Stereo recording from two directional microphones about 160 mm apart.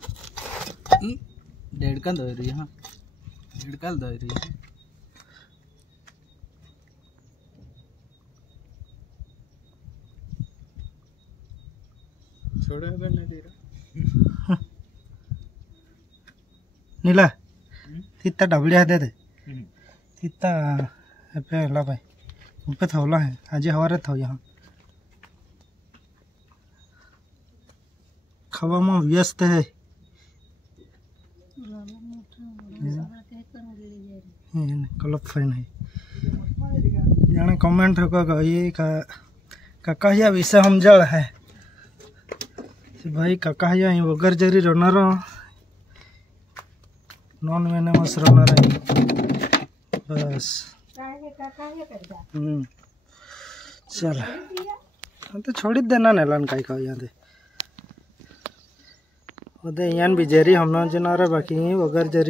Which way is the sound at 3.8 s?
40° left (ahead or behind).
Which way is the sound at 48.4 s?
85° left.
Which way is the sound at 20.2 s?
10° right (ahead or behind).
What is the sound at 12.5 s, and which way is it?
Speech, 40° left (ahead or behind).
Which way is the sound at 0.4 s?
Centre (ahead or behind).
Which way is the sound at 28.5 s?
Centre (ahead or behind).